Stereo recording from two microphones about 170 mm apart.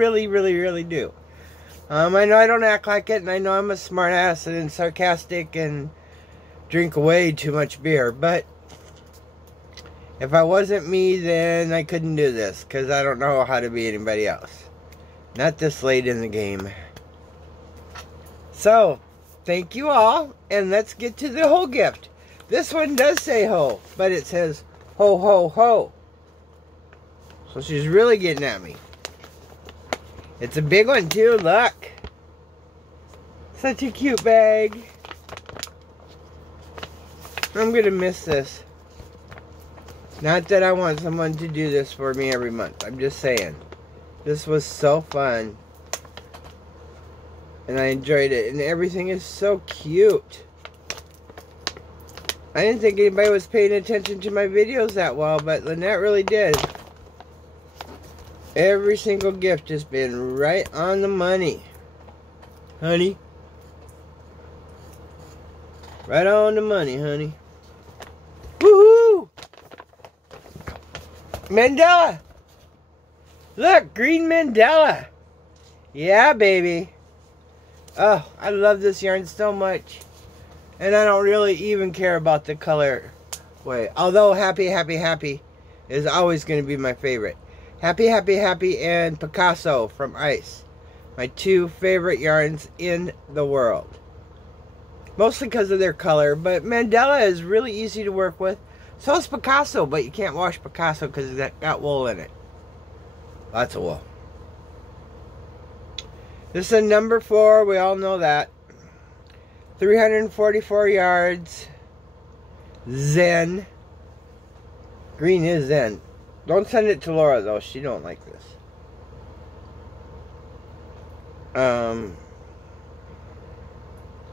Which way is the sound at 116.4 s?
Centre (ahead or behind).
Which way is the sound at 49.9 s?
5° right (ahead or behind).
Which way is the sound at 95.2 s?
5° right (ahead or behind).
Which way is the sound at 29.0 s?
15° left (ahead or behind).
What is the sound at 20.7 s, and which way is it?
Speech, 10° right (ahead or behind).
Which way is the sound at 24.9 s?
20° right (ahead or behind).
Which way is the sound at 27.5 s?
15° right (ahead or behind).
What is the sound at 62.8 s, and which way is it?
Speech, 20° right (ahead or behind).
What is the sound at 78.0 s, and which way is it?
Speech, 10° right (ahead or behind).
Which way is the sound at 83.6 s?
15° right (ahead or behind).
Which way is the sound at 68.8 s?
15° right (ahead or behind).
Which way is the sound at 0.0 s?
10° right (ahead or behind).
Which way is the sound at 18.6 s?
10° right (ahead or behind).